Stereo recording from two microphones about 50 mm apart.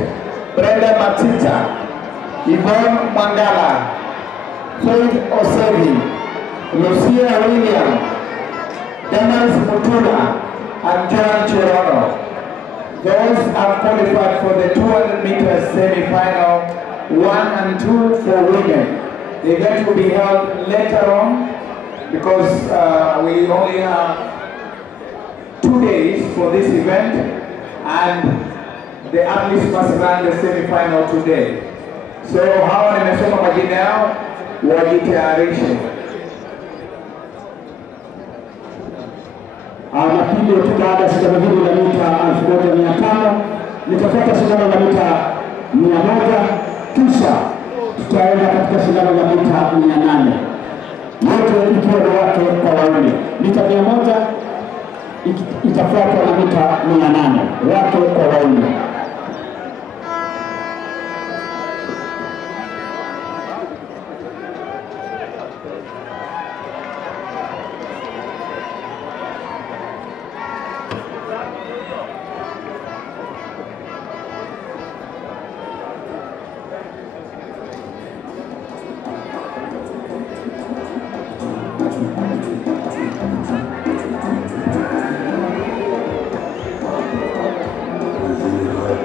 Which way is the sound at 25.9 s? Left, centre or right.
Right.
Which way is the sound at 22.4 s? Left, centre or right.
Right.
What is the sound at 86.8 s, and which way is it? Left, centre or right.
Run, centre.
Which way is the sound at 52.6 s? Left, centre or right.
Left.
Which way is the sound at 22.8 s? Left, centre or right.
Right.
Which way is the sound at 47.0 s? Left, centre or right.
Right.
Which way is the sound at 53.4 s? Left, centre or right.
Left.